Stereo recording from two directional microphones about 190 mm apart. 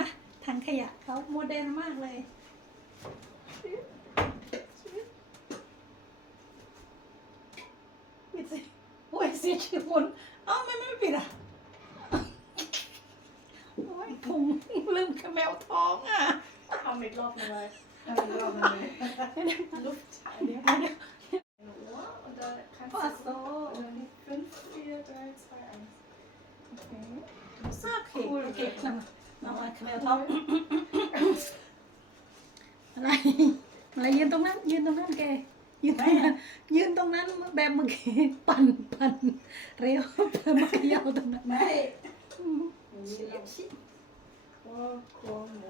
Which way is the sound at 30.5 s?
30° right (ahead or behind).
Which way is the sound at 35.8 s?
70° right (ahead or behind).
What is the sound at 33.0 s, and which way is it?
A woman's voice, 70° right (ahead or behind).